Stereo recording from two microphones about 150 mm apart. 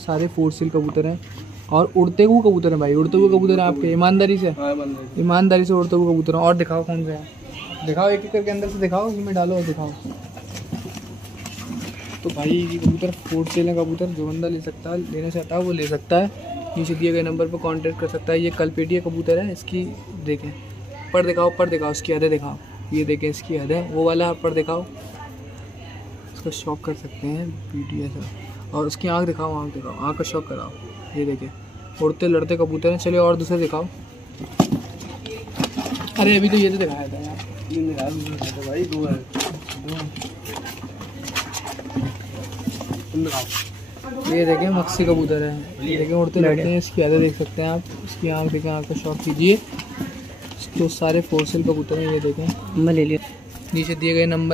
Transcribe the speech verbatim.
सारे four seal कबूतर हैं और उड़ते हुए कबूतर हैं भाई, उड़ते हुए कबूतर हैं आपके। ईमानदारी से ईमानदारी से उड़ते हुए कबूतर हैं। और दिखाओ कौन से हैं, दिखाओ एक एक करके अंदर से दिखाओ, इसमें डालो और दिखाओ। तो भाई कबूतर फोर सेल है कबूतर, जो बंदा ले सकता है, लेना चाहता है वो ले सकता है, नीचे दिए गए नंबर पर कांटेक्ट कर सकता है। ये कलपेटिया कबूतर है, इसकी देखें पर दिखाओ, पर दिखाओ इसकी हदें दिखाओ, ये देखें इसकी हद है, वो वाला पर दिखाओ, इसका शॉक कर सकते हैं वीडियो ऐसा। और उसकी आँख दिखाओ, आँख दिखाओ, आँख का शॉक कराओ, ये देखें उड़ते लड़ते कबूतर हैं। चलिए और दूसरे दिखाओ। अरे अभी तो ये तो दिखाया था यार, तीन दिखाया भाई, दो है दो। ये देखें मक्सी कबूतर है, ये देखें उड़ते लड़ते हैं, इसकी आदत देख सकते हैं आप, इसकी आँख देखें, आँख का शॉक कीजिए। तो सारे फोर सेल कबूतर हैं, ये देखें मैं ले लिया। नीचे दिए गए नंबर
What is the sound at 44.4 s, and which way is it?
Speech, 20° left (ahead or behind).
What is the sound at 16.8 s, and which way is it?
Speech, 35° left (ahead or behind).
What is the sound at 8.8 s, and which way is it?
Speech, 5° right (ahead or behind).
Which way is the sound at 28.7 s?
30° left (ahead or behind).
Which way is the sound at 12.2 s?
10° left (ahead or behind).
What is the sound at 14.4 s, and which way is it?
Speech, 35° left (ahead or behind).